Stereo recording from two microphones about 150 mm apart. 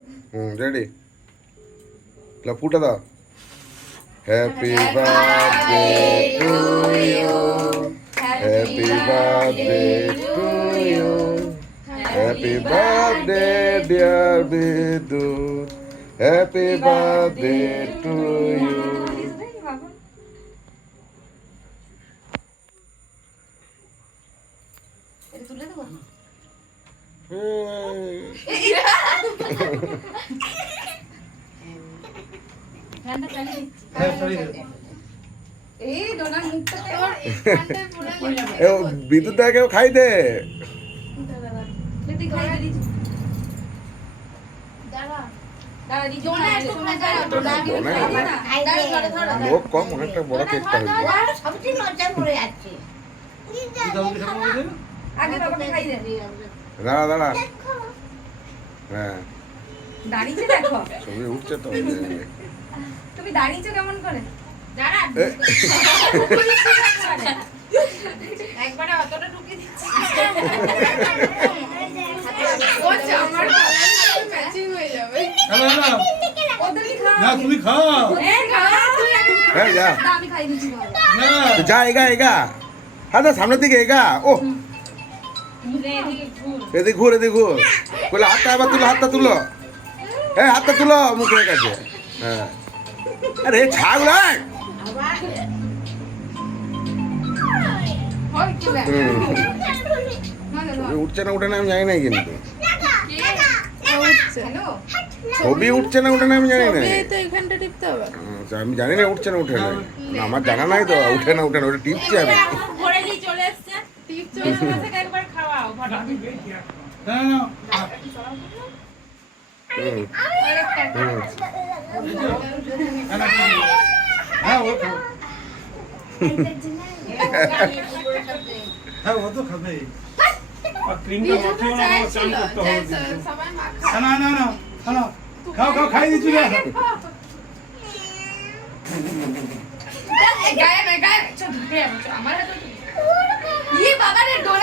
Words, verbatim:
ready ఇలా పూటదా happy birthday to you happy birthday to you happy birthday dear Bindu happy birthday to you বিদ্যুৎ দাকে খাই দে লোক কম অনেকটা বড় কেকটা দাঁড়া দাঁড়া হ্যাঁ দাঁড়িয়েছে দেখো ছবি উঠছে তো তুমি দাঁড়িয়েছো কেমন করে দাঁড়া একবারে অতটা ঢুকিয়ে দিচ্ছি ওটা আমার ম্যাচিং হয়ে যাবে ওদের কি খাও না তুমি খাও এ খাও তুই হ্যাঁ যা আমি খাই দিচ্ছি না যা এগা এগা হ্যাঁ তো সামনের দিকে এগা ও এদিকে ঘুর এদিকে ঘুর বলে হাতটা এবার তুলো হাতটা তুলো হ্যাঁ হাতটা তুলো মুখের কাছে হ্যাঁ আরে ছাগ নাই উঠছে না উঠে না আমি জানি না কিন্তু ছবি উঠছে না উঠে না আমি জানি না আমি জানি না উঠছে না উঠে না আমার জানা নাই তো উঠে না উঠে না ওটা টিপছি আমি হ্যাঁ ও তো খাবে আর ক্রিমটা মাখিও না চান করতে হবে না না না না খাও খাও খাই দিচ্ছি না গায়ে গায়ে ছোট আমার হাতে ই বাবা রে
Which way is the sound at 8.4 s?
10° left (ahead or behind).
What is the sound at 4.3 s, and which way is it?
Speech, 10° left (ahead or behind).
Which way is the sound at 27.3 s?
10° left (ahead or behind).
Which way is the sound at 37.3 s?
15° left (ahead or behind).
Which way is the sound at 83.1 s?
15° left (ahead or behind).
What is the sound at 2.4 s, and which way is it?
Mantra, 5° left (ahead or behind).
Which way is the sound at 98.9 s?
15° left (ahead or behind).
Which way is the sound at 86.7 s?
10° left (ahead or behind).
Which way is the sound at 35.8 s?
35° left (ahead or behind).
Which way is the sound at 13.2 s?
5° left (ahead or behind).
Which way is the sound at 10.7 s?
15° left (ahead or behind).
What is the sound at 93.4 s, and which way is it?
Speech, 10° left (ahead or behind).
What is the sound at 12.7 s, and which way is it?
Music, 15° right (ahead or behind).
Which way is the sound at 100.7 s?
10° left (ahead or behind).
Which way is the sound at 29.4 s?
10° left (ahead or behind).